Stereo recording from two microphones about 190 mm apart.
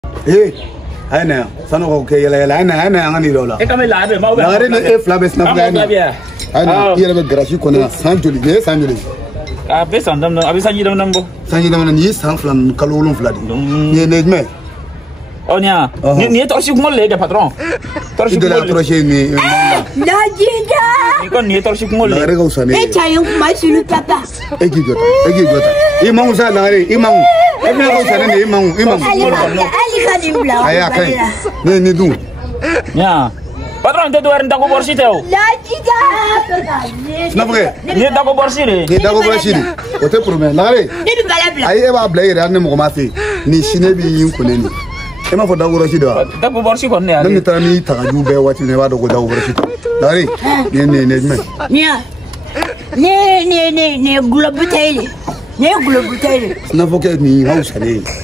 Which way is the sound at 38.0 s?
15° right (ahead or behind).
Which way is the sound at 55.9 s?
Centre (ahead or behind).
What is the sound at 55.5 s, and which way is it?
Speech, 15° right (ahead or behind).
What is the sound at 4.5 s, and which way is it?
Speech, centre (ahead or behind).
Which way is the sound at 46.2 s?
15° right (ahead or behind).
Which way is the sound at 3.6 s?
60° right (ahead or behind).